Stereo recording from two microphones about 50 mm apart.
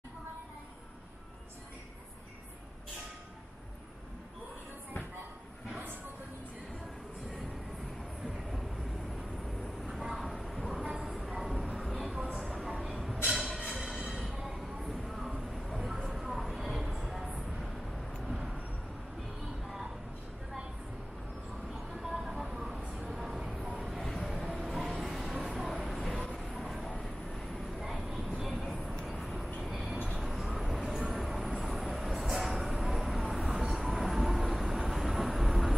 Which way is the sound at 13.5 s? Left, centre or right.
Centre.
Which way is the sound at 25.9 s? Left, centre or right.
Centre.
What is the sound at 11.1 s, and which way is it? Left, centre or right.
Train, centre.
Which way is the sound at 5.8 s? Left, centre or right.
Right.